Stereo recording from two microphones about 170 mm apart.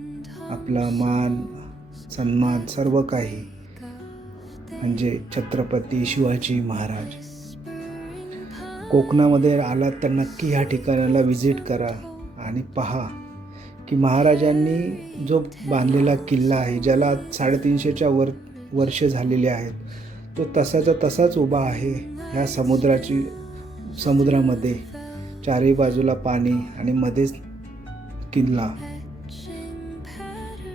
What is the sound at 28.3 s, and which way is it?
Speech, 30° right (ahead or behind).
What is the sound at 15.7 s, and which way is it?
Speech, 40° right (ahead or behind).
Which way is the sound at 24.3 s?
35° right (ahead or behind).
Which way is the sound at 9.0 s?
30° right (ahead or behind).